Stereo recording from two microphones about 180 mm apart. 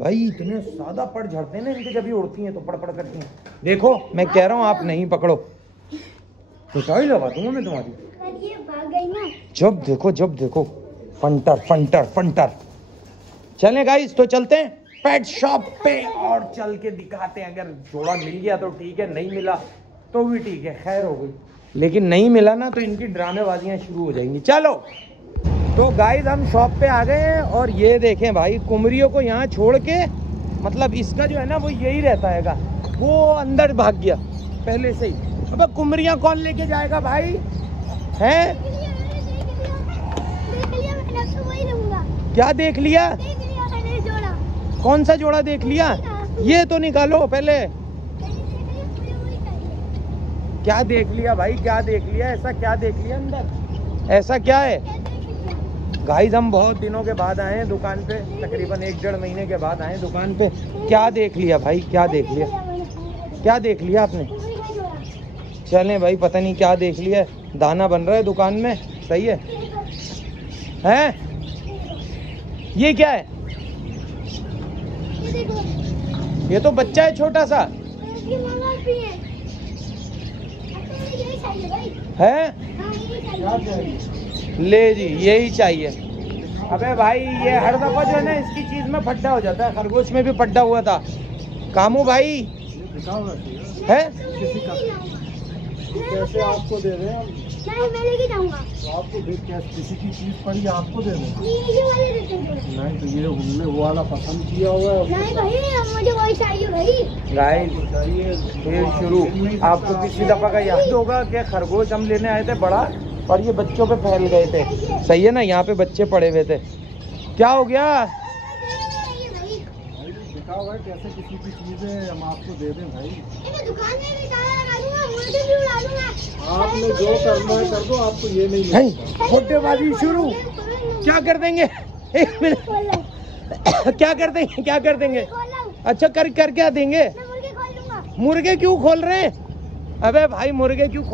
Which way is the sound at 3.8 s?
10° right (ahead or behind).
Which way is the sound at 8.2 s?
55° right (ahead or behind).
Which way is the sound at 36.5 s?
20° right (ahead or behind).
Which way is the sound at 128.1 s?
65° right (ahead or behind).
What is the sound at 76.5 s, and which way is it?
Speech, centre (ahead or behind).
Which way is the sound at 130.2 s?
35° right (ahead or behind).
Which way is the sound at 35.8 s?
Centre (ahead or behind).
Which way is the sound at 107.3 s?
10° right (ahead or behind).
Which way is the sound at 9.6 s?
Centre (ahead or behind).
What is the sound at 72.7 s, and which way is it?
Speech, 5° left (ahead or behind).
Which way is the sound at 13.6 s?
5° left (ahead or behind).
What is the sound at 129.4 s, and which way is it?
Speech, 15° right (ahead or behind).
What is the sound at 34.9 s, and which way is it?
Speech, 20° right (ahead or behind).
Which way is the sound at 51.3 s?
5° right (ahead or behind).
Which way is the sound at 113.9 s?
15° right (ahead or behind).